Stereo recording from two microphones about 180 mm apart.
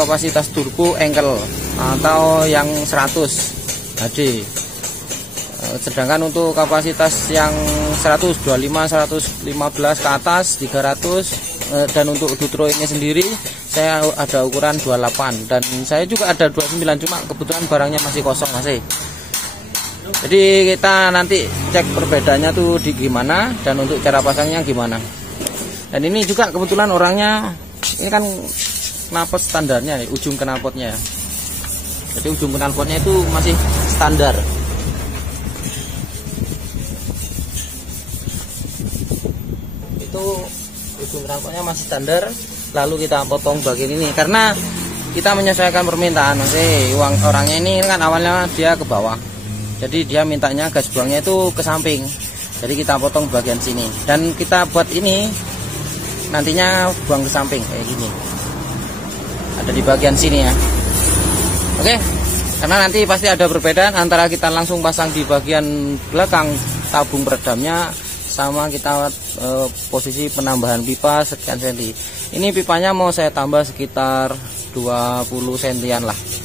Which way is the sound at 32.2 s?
Centre (ahead or behind).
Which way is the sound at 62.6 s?
Centre (ahead or behind).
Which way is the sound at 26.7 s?
15° right (ahead or behind).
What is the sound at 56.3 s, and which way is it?
Speech, 10° left (ahead or behind).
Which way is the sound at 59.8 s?
Centre (ahead or behind).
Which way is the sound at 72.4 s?
5° left (ahead or behind).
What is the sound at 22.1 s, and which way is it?
Speech, 15° left (ahead or behind).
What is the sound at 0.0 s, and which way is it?
Speech, centre (ahead or behind).